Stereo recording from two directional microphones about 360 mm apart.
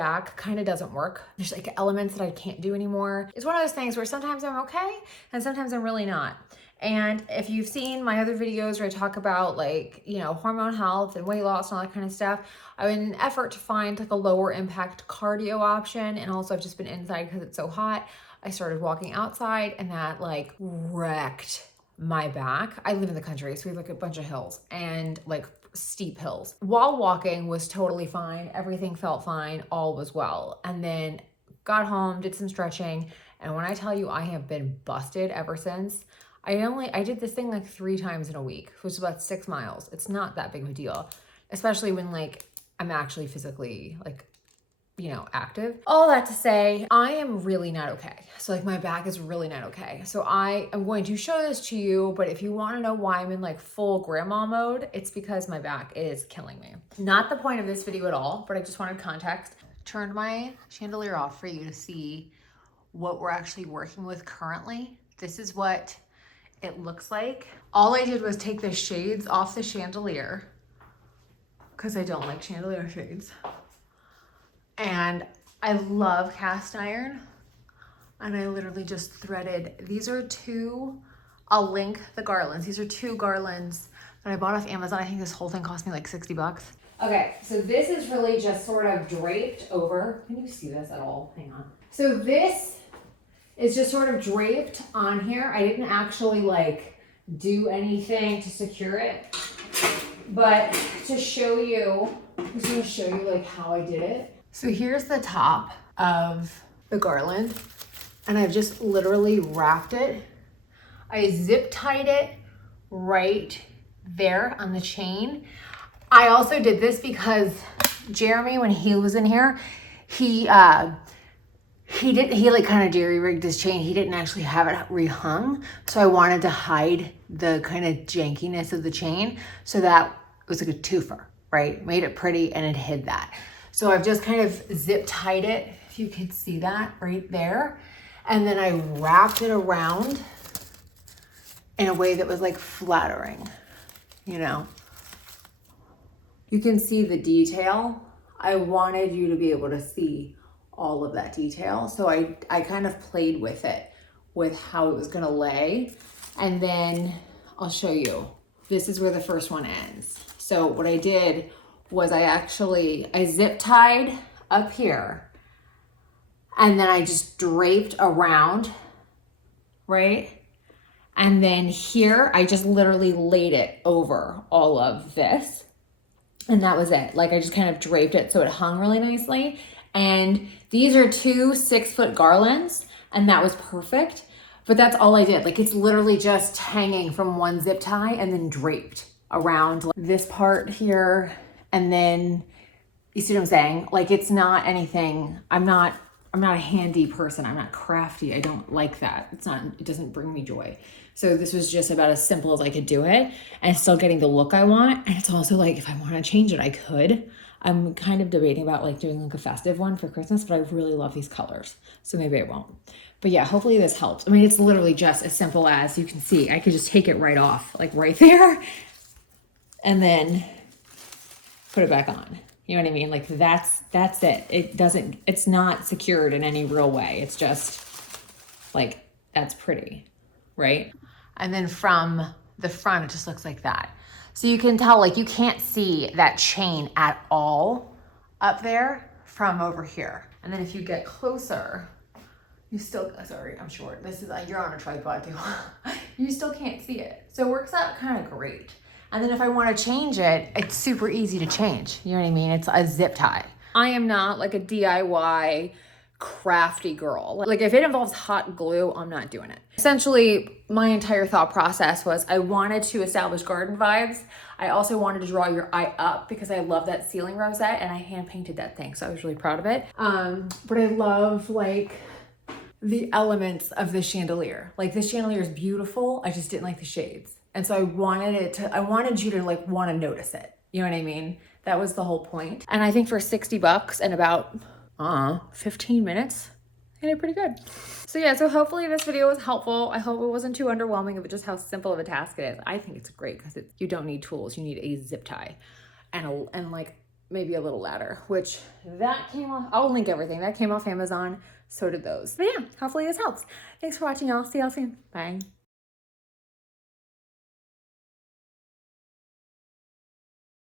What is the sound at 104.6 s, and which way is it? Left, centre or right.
Speech, centre.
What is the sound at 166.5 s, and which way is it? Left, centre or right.
Speech, centre.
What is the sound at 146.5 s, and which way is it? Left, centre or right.
Speech, centre.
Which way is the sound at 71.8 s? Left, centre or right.
Centre.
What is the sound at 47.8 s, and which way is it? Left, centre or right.
Speech, centre.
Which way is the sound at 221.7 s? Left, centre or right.
Centre.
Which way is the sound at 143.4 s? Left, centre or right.
Centre.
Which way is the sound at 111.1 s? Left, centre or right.
Centre.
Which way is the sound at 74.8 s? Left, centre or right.
Centre.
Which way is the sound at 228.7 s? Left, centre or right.
Centre.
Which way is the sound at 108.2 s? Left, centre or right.
Centre.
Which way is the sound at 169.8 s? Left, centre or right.
Centre.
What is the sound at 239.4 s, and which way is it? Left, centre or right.
A woman's voice, centre.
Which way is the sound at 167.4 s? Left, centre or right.
Centre.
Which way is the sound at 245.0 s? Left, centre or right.
Centre.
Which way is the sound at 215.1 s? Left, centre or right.
Left.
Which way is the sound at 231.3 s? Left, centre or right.
Centre.